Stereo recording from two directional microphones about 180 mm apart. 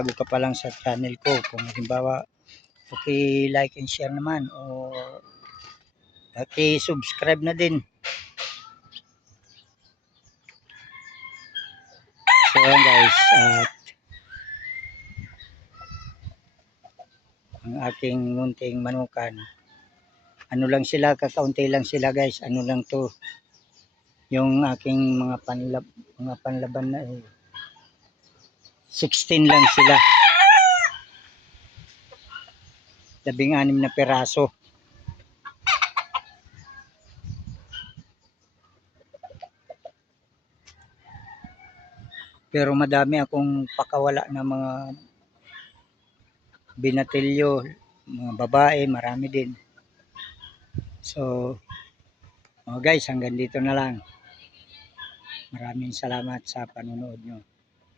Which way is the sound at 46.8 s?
10° right (ahead or behind).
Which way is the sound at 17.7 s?
5° left (ahead or behind).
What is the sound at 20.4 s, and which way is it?
Speech, centre (ahead or behind).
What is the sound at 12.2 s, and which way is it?
Chicken, 65° right (ahead or behind).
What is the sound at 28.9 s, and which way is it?
Speech, 20° right (ahead or behind).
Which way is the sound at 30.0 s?
65° right (ahead or behind).